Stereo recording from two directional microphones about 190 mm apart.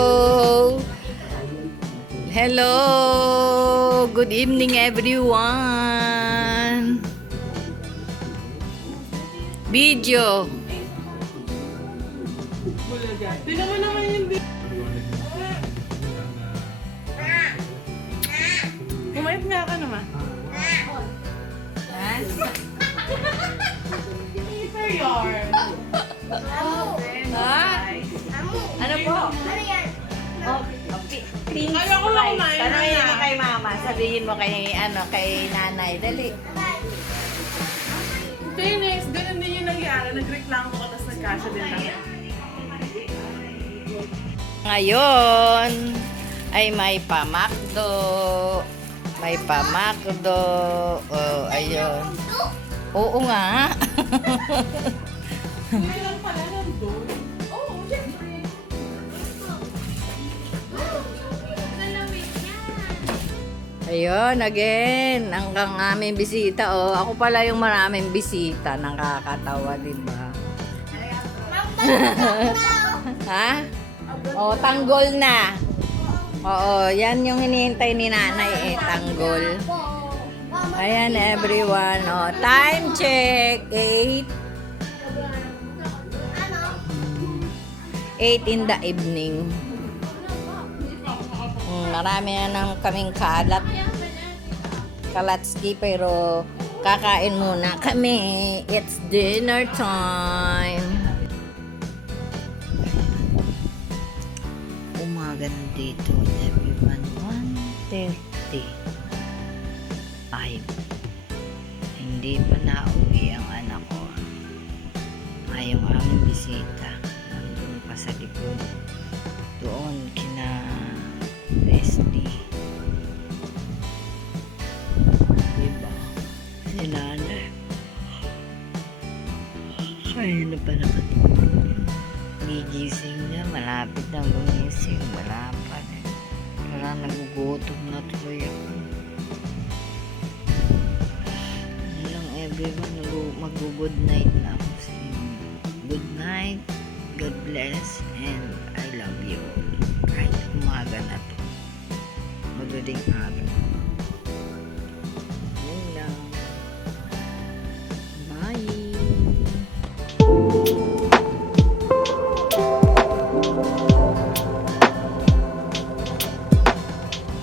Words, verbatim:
Hello, good evening everyone. Video. Tingnan mo naman yung video. Umayat nga ka naman. Yan. Ito yarn. Ha? Ano po? Ano yan? Oh, pink spice. Tanongin mo kay mama. Sabihin mo kay, ano, kay nanay. Dali. Dennis, ganun din yung nangyari. Nag-reklamo ko tapos nagkasya din namin. Ngayon ay may pamakdo. May pamakdo. Oh, ayun. Oo nga. Hindi lang pala nandun. Oo, siyempre. Ayun, again, ang aming bisita, oh. Ako pala yung maraming bisita, nakakatawa, di ba? Ha? Oh, tanggol na. Oo, yan yung hinihintay ni nanay, eh, tanggol. Ayan, everyone, oh. Time check, eight. eight in the evening. Marami na nang kaming kalat. Kalatski, pero kakain muna kami. It's dinner time. Umaga na dito, everyone. one thirty. Five. Hindi pa nauwi ang anak ko. Ay, yung aming bisita. Nandun pa sa likod. Doon, kina Leslie. Diba? Si nanay. Kaya na pa nakatulog. Gigising na. Malapit na gumising. Wala pa na. Wala, nagugutom na tuloy ako. Ngayon, everyone, mag-good night na ako sa inyo. Good night. God bless. And I love you all. Kahit umaga na to. Madaling araw. Yun lang. Bye!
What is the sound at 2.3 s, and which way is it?
Music, 5° right (ahead or behind).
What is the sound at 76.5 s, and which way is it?
Music, centre (ahead or behind).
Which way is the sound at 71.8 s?
10° right (ahead or behind).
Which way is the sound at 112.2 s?
5° left (ahead or behind).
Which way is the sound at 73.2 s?
5° right (ahead or behind).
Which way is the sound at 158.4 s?
Centre (ahead or behind).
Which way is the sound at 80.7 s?
10° left (ahead or behind).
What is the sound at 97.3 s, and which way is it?
Speech, 20° left (ahead or behind).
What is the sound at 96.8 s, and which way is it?
Music, centre (ahead or behind).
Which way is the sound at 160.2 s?
Centre (ahead or behind).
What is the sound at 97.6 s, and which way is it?
Music, centre (ahead or behind).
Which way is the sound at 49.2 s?
Centre (ahead or behind).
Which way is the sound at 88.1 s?
5° left (ahead or behind).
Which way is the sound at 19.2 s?
15° right (ahead or behind).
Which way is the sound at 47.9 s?
25° right (ahead or behind).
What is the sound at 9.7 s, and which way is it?
Speech, centre (ahead or behind).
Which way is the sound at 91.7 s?
Centre (ahead or behind).